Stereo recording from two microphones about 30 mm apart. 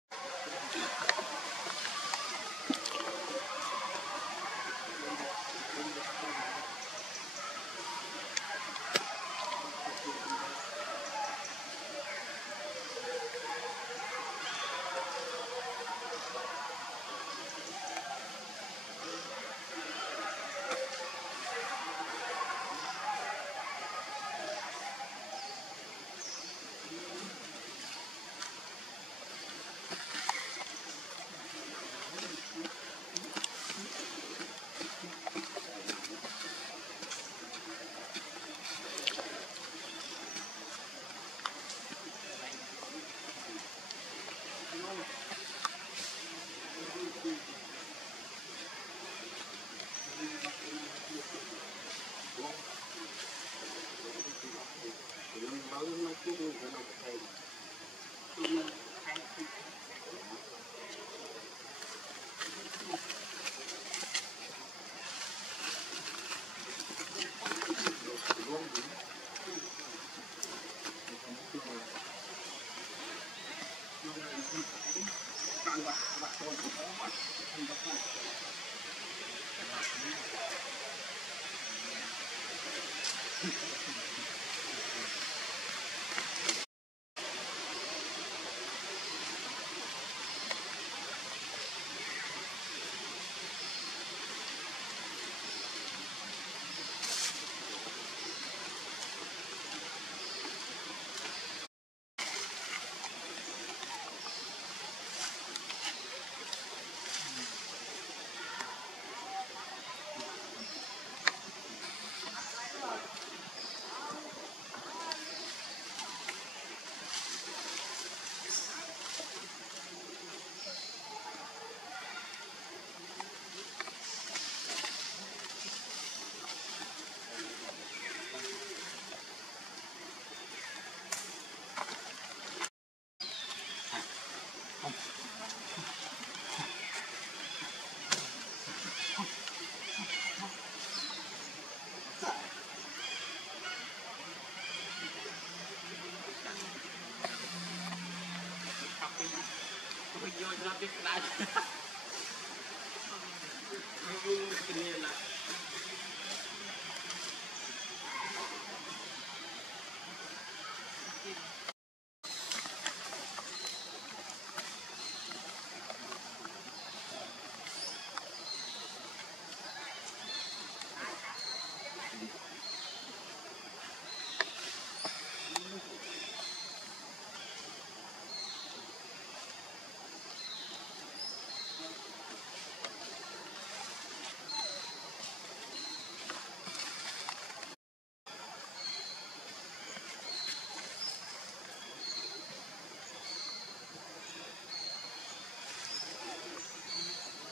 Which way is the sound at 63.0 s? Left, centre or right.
Right.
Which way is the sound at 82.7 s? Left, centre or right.
Centre.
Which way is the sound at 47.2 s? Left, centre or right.
Centre.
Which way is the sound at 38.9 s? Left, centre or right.
Left.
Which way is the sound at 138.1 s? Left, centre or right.
Centre.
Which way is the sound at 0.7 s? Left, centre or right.
Centre.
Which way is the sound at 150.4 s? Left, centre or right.
Right.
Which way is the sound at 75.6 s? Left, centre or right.
Centre.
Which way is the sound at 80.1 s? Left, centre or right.
Centre.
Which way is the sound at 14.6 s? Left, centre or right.
Centre.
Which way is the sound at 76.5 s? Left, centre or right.
Centre.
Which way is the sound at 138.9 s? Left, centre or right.
Right.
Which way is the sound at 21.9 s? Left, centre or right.
Centre.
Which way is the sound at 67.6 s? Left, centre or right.
Right.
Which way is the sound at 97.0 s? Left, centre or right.
Centre.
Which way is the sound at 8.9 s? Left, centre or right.
Right.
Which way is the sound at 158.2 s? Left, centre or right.
Centre.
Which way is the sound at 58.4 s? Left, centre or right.
Centre.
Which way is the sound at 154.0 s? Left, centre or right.
Right.